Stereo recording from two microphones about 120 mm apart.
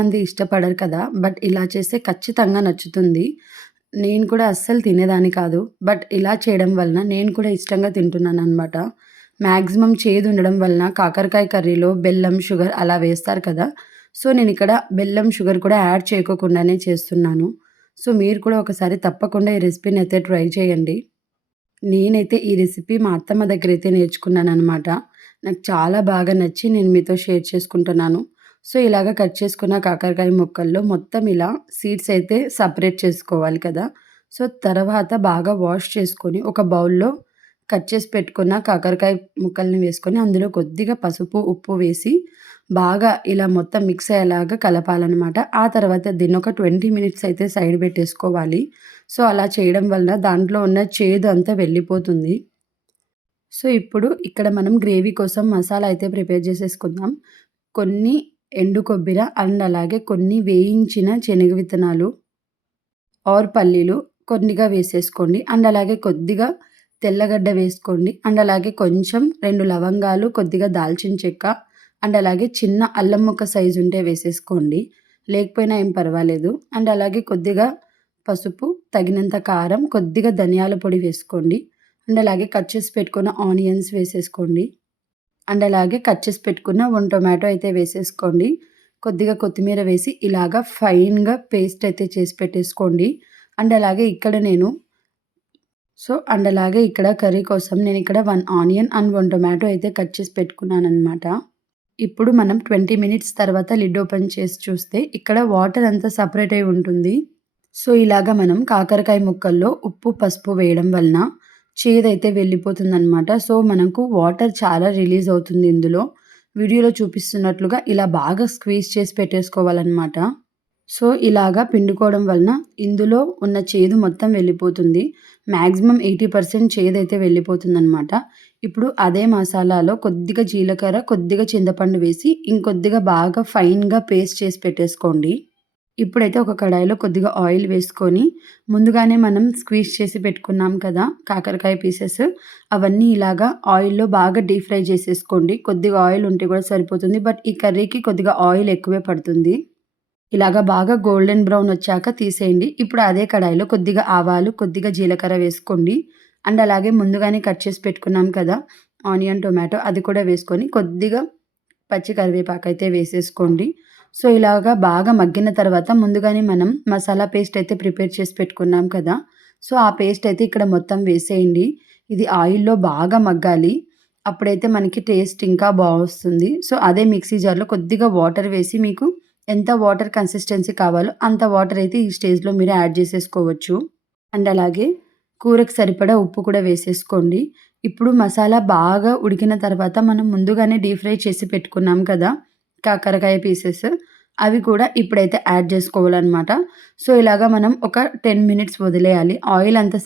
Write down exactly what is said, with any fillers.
మంది ఇష్టపడరు కదా! బట్ ఇలా చేస్తే ఖచ్చితంగా నచ్చుతుంది. నేను కూడా అస్సలు తినేదాన్ని కాదు. బట్ ఇలా చేయడం వలన నేను కూడా ఇష్టంగా తింటున్నాననమాట. మ్యాక్సిమం చేదు ఉండడం వలన కాకరకాయ కర్రీలో బెల్లం, షుగర్ అలా వేస్తారు కదా! సో నేను ఇక్కడ బెల్లం, షుగర్ కూడా యాడ్ చేయకోకుండానే చేస్తున్నాను. సో మీరు కూడా ఒకసారి తప్పకుండా ఈ రెసిపీని అయితే ట్రై చేయండి. నేనైతే ఈ రెసిపీ మా అత్తమ్మ దగ్గర అయితే నేర్చుకున్నాననమాట. నాకు చాలా బాగా నచ్చి నేను మీతో షేర్ చేసుకుంటున్నాను. సో ఇలాగ కట్ చేసుకున్న కాకరకాయ ముక్కల్లో మొత్తం ఇలా సీడ్స్ అయితే సపరేట్ చేసుకోవాలి కదా! సో తర్వాత బాగా వాష్ చేసుకొని ఒక బౌల్లో కట్ చేసి పెట్టుకున్న కాకరకాయ ముక్కల్ని వేసుకొని అందులో కొద్దిగా పసుపు, ఉప్పు వేసి బాగా ఇలా మొత్తం మిక్స్ అయ్యేలాగా కలపాలన్నమాట. ఆ తర్వాత దీన్ని ఒక ట్వంటీ మినిట్స్ అయితే సైడ్ పెట్టేసుకోవాలి. సో అలా చేయడం వల్ల దాంట్లో ఉన్న చేదు అంతా వెళ్ళిపోతుంది. సో ఇప్పుడు ఇక్కడ మనం గ్రేవీ కోసం మసాలా అయితే ప్రిపేర్ చేసేసుకుందాం. కొన్ని ఎండు కొబ్బరి అండ్ అలాగే కొన్ని వేయించిన శనగ విత్తనాలు ఆర్ పల్లీలు కొన్నిగా వేసేసుకోండి. అండ్ అలాగే కొద్దిగా తెల్లగడ్డ వేసుకోండి. అండ్ అలాగే కొంచెం రెండు లవంగాలు, కొద్దిగా దాల్చిన చెక్క అండ్ అలాగే చిన్న అల్లం ముక్క సైజు ఉంటే వేసేసుకోండి, లేకపోయినా ఏం పర్వాలేదు. అండ్ అలాగే కొద్దిగా పసుపు, తగినంత కారం, కొద్దిగా ధనియాల పొడి వేసుకోండి. అండ్ అలాగే కట్ చేసి పెట్టుకున్న ఆనియన్స్ వేసేసుకోండి. అండ్ అలాగే కట్ చేసి పెట్టుకున్న వన్ టొమాటో అయితే వేసేసుకోండి. కొద్దిగా కొత్తిమీర వేసి ఇలాగా ఫైన్గా పేస్ట్ అయితే చేసి పెట్టేసుకోండి. అండ్ అలాగే ఇక్కడ నేను సో అండ్ అలాగే ఇక్కడ కర్రీ కోసం నేను ఇక్కడ one onion and one tomato అయితే కట్ చేసి పెట్టుకున్నాను అనమాట. ఇప్పుడు మనం ట్వంటీ మినిట్స్ తర్వాత లిడ్ ఓపెన్ చేసి చూస్తే ఇక్కడ వాటర్ అంతా సపరేట్ అయి ఉంటుంది. సో ఇలాగ మనం కాకరకాయ ముక్కల్లో ఉప్పు, పసుపు వేయడం వలన చేదైతే వెళ్ళిపోతుంది అనమాట. సో మనకు వాటర్ చాలా రిలీజ్ అవుతుంది ఇందులో. వీడియోలో చూపిస్తున్నట్లుగా ఇలా బాగా స్క్వీజ్ చేసి పెట్టేసుకోవాలన్నమాట. సో ఇలాగా పిండుకోవడం వలన ఇందులో ఉన్న చేదు మొత్తం వెళ్ళిపోతుంది. మ్యాక్సిమం ఎయిటీ పర్సెంట్ చేదు అయితే వెళ్ళిపోతుంది అనమాట. ఇప్పుడు అదే మసాలాలో కొద్దిగా జీలకర్ర, కొద్దిగా చింతపండు వేసి ఇంకొద్దిగా బాగా ఫైన్గా పేస్ట్ చేసి పెట్టేసుకోండి. ఇప్పుడైతే ఒక కడాయిలో కొద్దిగా ఆయిల్ వేసుకొని ముందుగానే మనం స్క్వీజ్ చేసి పెట్టుకున్నాం కదా కాకరకాయ పీసెస్, అవన్నీ ఇలాగా ఆయిల్లో బాగా డీప్ ఫ్రై చేసేసుకోండి. కొద్దిగా ఆయిల్ ఉంటే కూడా సరిపోతుంది, బట్ ఈ కర్రీకి కొద్దిగా ఆయిల్ ఎక్కువే పడుతుంది. ఇలాగా బాగా గోల్డెన్ బ్రౌన్ వచ్చాక తీసేయండి. ఇప్పుడు అదే కడాయిలో కొద్దిగా ఆవాలు, కొద్దిగా జీలకర్ర వేసుకోండి. అండ్ అలాగే ముందుగానే కట్ చేసి పెట్టుకున్నాం కదా ఆనియన్, టొమాటో, అది కూడా వేసుకొని కొద్దిగా పచ్చి కరివేపాకు అయితే వేసేసుకోండి. సో ఇలాగా బాగా మగ్గిన తర్వాత ముందుగానే మనం మసాలా పేస్ట్ అయితే ప్రిపేర్ చేసి పెట్టుకున్నాం కదా, సో ఆ పేస్ట్ అయితే ఇక్కడ మొత్తం వేసేయండి. ఇది ఆయిల్లో బాగా మగ్గాలి, అప్పుడైతే మనకి టేస్ట్ ఇంకా బాగా వస్తుంది. సో అదే మిక్సీ జార్లో కొద్దిగా వాటర్ వేసి మీకు ఎంత వాటర్ కన్సిస్టెన్సీ కావాలో అంత వాటర్ అయితే ఈ స్టేజ్లో మీరు యాడ్ చేసేసుకోవచ్చు. అండ్ అలాగే కూరకు సరిపడా ఉప్పు కూడా వేసేసుకోండి. ఇప్పుడు మసాలా బాగా ఉడికిన తర్వాత మనం ముందుగానే డీప్ ఫ్రై చేసి పెట్టుకున్నాం కదా కాకరకాయ పీసెస్, అవి కూడా ఇప్పుడైతే యాడ్ చేసుకోవాలన్నమాట. సో ఇలాగా మనం ఒక టెన్ మినిట్స్ వదిలేయాలి. ఆయిల్ అంతా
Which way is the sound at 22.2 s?
30° right (ahead or behind).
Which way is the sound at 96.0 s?
30° right (ahead or behind).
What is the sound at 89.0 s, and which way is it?
Speech, 30° right (ahead or behind).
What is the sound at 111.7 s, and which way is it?
Speech, 30° right (ahead or behind).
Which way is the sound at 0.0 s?
25° right (ahead or behind).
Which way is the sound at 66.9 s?
30° right (ahead or behind).